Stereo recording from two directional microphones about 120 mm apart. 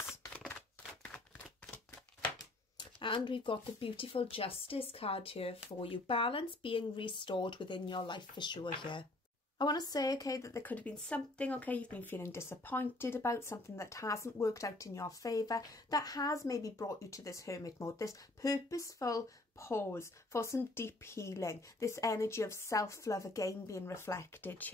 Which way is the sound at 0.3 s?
10° left (ahead or behind).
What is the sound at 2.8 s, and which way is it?
Speech, 45° left (ahead or behind).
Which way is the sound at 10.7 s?
10° left (ahead or behind).